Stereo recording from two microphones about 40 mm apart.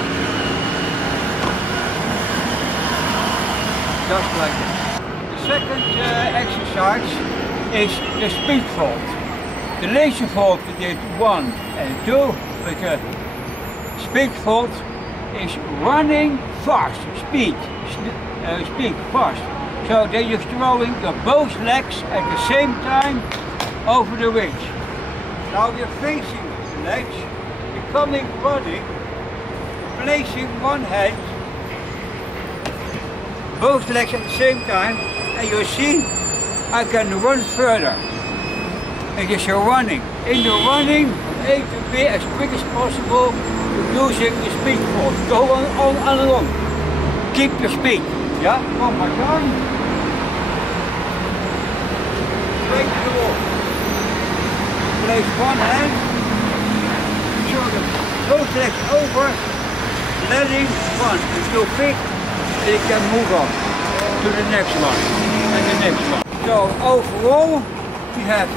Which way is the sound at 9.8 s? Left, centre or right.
Centre.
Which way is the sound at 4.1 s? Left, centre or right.
Centre.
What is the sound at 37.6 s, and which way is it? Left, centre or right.
Speech, centre.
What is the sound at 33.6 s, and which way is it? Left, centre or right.
Speech, centre.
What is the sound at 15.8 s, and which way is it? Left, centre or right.
Speech, centre.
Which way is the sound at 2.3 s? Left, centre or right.
Right.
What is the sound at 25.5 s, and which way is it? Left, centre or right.
Speech, centre.